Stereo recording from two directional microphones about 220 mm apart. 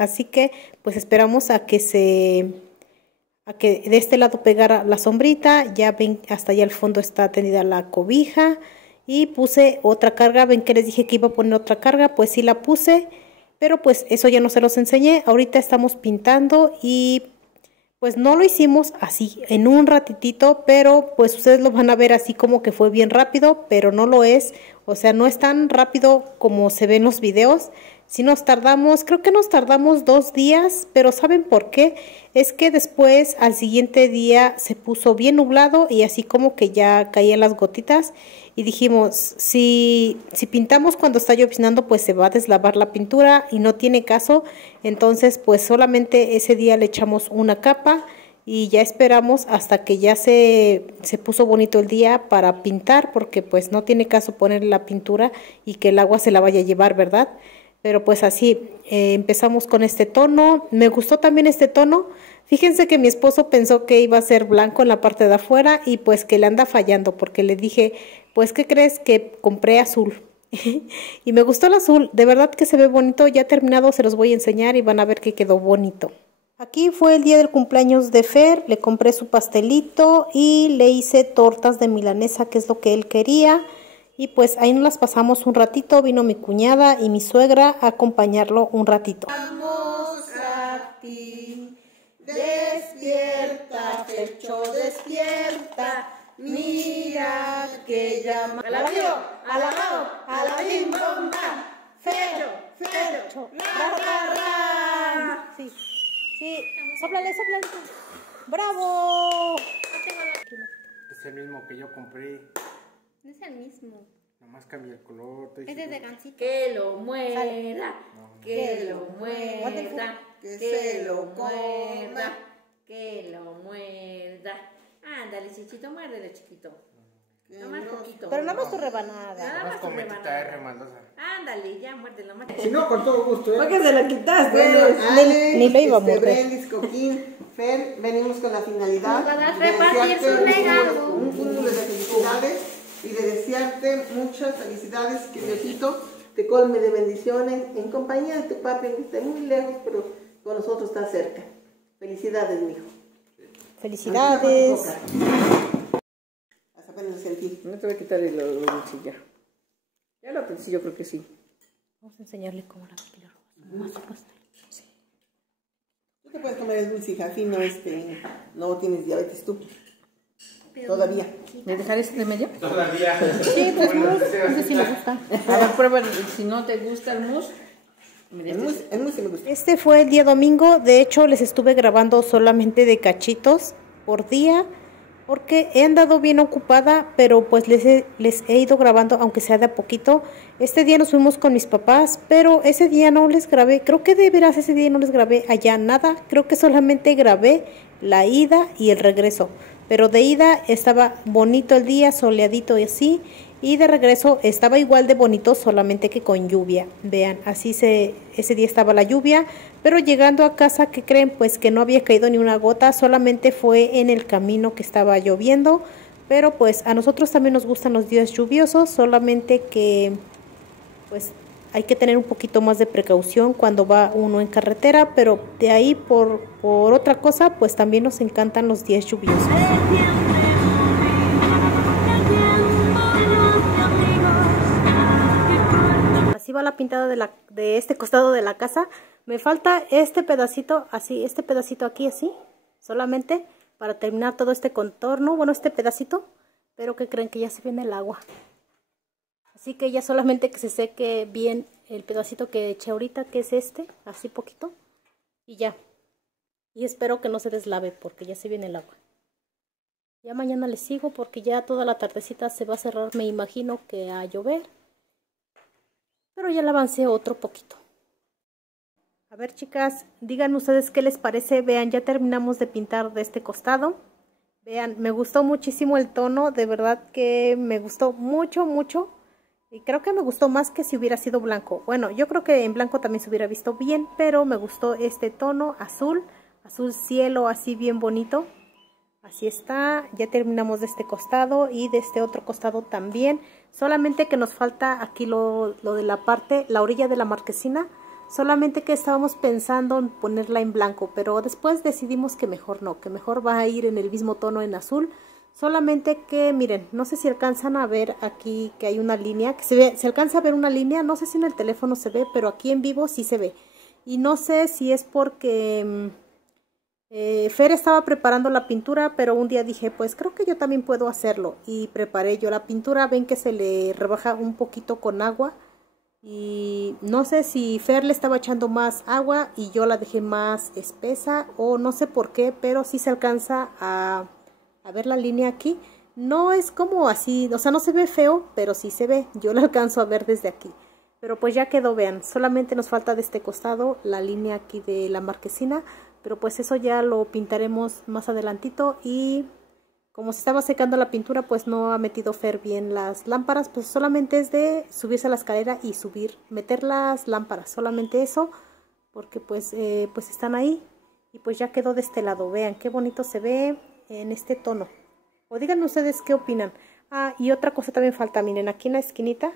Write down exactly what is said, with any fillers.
Así que pues esperamos a que se a que de este lado pegara la sombrita. Ya ven, hasta allá al fondo está tendida la cobija. Y puse otra carga. Ven que les dije que iba a poner otra carga, pues sí la puse, pero pues eso ya no se los enseñé. Ahorita estamos pintando y pues no lo hicimos así en un ratitito, pero pues ustedes lo van a ver así como que fue bien rápido, pero no lo es. O sea, no es tan rápido como se ve en los videos. Si nos tardamos, creo que nos tardamos dos días, pero ¿saben por qué? Es que después al siguiente día se puso bien nublado y así como que ya caían las gotitas. Y dijimos, si, si pintamos cuando está lloviznando, pues se va a deslavar la pintura y no tiene caso. Entonces pues solamente ese día le echamos una capa y ya esperamos hasta que ya se, se puso bonito el día para pintar, porque pues no tiene caso poner la pintura y que el agua se la vaya a llevar, ¿verdad? Pero pues así eh, empezamos con este tono. Me gustó también este tono. Fíjense que mi esposo pensó que iba a ser blanco en la parte de afuera y pues que le anda fallando, porque le dije, pues ¿qué crees? Que compré azul. Y me gustó el azul, de verdad que se ve bonito. Ya terminado se los voy a enseñar y van a ver que quedó bonito. Aquí fue el día del cumpleaños de Fer. Le compré su pastelito y le hice tortas de milanesa, que es lo que él quería. Y pues ahí nos las pasamos un ratito. Vino mi cuñada y mi suegra a acompañarlo un ratito. Vamos a ti, despierta, Fercho, despierta. Mira que llama. Alabío, alabao, alabim, bomba. Fercho, Fercho, ra, ra, ra. Sí, sí, sóplale, sóplale. ¡Bravo! Es el mismo que yo compré. No es el mismo. Nomás cambia el color. Es de gancito. Que lo muera, no, que no. lo muerda, que, que se lo muerda, que lo muerda. Ándale, chichito, muérdele, chiquito. Nomás no, poquito. Pero nada más tu rebanada. Nada más tu rebanada. Ándale, ya muérdelo. Si no, con todo gusto. ¿eh? ¿Por qué se la quitaste? Bueno, Ale, ni lo iba a morder. Brendis, Coquín, Fer, venimos con la finalidad para de repartir su legado. Un cúmulo de felicidades. Y de desearte muchas felicidades, que Diosito te colme de bendiciones en compañía de tu papi, que esté muy lejos, pero con nosotros está cerca. Felicidades, mijo. Felicidades. Vas a poner a sentir. No te voy a quitar el bolsillo. Ya lo pensé, yo creo que sí. Vamos a enseñarle cómo la quiero. Más pastel. Sí. Tú te puedes comer el dulce, hija, no, este, no tienes diabetes tú. Pero todavía. ¿Me dejaré ese de medio? Todavía. Sí, pues bueno, mousse. No sé si me gusta. A ver, prueba. Si no te gusta el mousse. El mousse, el mousse me gusta. Este fue el día domingo. De hecho, les estuve grabando solamente de cachitos por día. porque he andado bien ocupada, pero pues les he, les he ido grabando, aunque sea de a poquito. Este día nos fuimos con mis papás, pero ese día no les grabé, creo que de veras ese día no les grabé allá nada, creo que solamente grabé la ida y el regreso, pero de ida estaba bonito el día, soleadito y así, y de regreso estaba igual de bonito, solamente que con lluvia. Vean, así se ese día estaba la lluvia, pero llegando a casa, ¿qué creen? Pues que no había caído ni una gota, solamente fue en el camino que estaba lloviendo, pero pues a nosotros también nos gustan los días lluviosos, solamente que pues hay que tener un poquito más de precaución cuando va uno en carretera, pero de ahí por, por otra cosa, pues también nos encantan los días lluviosos. Así va la pintada de, la, de este costado de la casa. Me falta este pedacito, así, este pedacito aquí así, solamente para terminar todo este contorno, bueno, este pedacito, pero que creen que ya se viene el agua. Así que ya solamente que se seque bien el pedacito que eché ahorita, que es este, así poquito, y ya. Y espero que no se deslave porque ya se viene el agua. Ya mañana les sigo porque ya toda la tardecita se va a cerrar, me imagino que a llover. Pero ya le avancé otro poquito. A ver, chicas, díganme ustedes qué les parece. Vean, ya terminamos de pintar de este costado. Vean, me gustó muchísimo el tono. De verdad que me gustó mucho, mucho. Y creo que me gustó más que si hubiera sido blanco. Bueno, yo creo que en blanco también se hubiera visto bien. Pero me gustó este tono azul. Azul cielo, así bien bonito. Así está, ya terminamos de este costado y de este otro costado también. Solamente que nos falta aquí lo, lo de la parte, la orilla de la marquesina. Solamente que estábamos pensando en ponerla en blanco, pero después decidimos que mejor no, que mejor va a ir en el mismo tono en azul. Solamente que, miren, no sé si alcanzan a ver aquí que hay una línea, que se ve, se alcanza a ver una línea, no sé si en el teléfono se ve, pero aquí en vivo sí se ve. Y no sé si es porque... Eh, Fer estaba preparando la pintura, pero un día dije, pues creo que yo también puedo hacerlo. Y preparé yo la pintura, ven que se le rebaja un poquito con agua. Y no sé si Fer le estaba echando más agua y yo la dejé más espesa o no sé por qué, pero sí se alcanza a, a ver la línea aquí. No es como así, o sea, no se ve feo, pero sí se ve. Yo la alcanzo a ver desde aquí. Pero pues ya quedó, vean, solamente nos falta de este costado la línea aquí de la marquesina. Pero pues eso ya lo pintaremos más adelantito y como se estaba secando la pintura pues no ha metido Fer bien las lámparas. Pues solamente es de subirse a la escalera y subir, meter las lámparas, solamente eso. Porque pues, eh, pues están ahí y pues ya quedó de este lado. Vean qué bonito se ve en este tono. O díganme ustedes qué opinan. Ah, y otra cosa también falta, miren aquí en la esquinita.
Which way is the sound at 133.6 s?
25° right (ahead or behind).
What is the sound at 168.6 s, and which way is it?
Speech, 20° left (ahead or behind).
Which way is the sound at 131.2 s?
50° right (ahead or behind).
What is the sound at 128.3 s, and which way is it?
A woman's voice, 15° right (ahead or behind).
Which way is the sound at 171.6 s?
20° right (ahead or behind).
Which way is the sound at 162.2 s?
10° right (ahead or behind).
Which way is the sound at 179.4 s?
45° left (ahead or behind).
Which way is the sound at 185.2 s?
45° left (ahead or behind).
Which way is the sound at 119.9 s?
45° right (ahead or behind).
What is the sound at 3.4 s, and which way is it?
A woman's voice, 50° left (ahead or behind).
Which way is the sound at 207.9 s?
45° left (ahead or behind).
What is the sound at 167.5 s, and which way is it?
A woman's voice, 10° right (ahead or behind).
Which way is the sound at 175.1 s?
20° right (ahead or behind).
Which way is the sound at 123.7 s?
50° right (ahead or behind).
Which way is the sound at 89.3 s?
40° right (ahead or behind).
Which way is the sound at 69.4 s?
45° left (ahead or behind).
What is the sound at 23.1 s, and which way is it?
A woman's voice, 45° left (ahead or behind).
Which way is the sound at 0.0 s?
45° left (ahead or behind).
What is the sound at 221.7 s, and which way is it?
A woman's voice, 45° left (ahead or behind).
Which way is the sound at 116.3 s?
50° right (ahead or behind).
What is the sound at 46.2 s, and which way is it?
A woman's voice, 45° left (ahead or behind).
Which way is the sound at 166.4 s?
35° left (ahead or behind).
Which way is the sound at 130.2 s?
15° right (ahead or behind).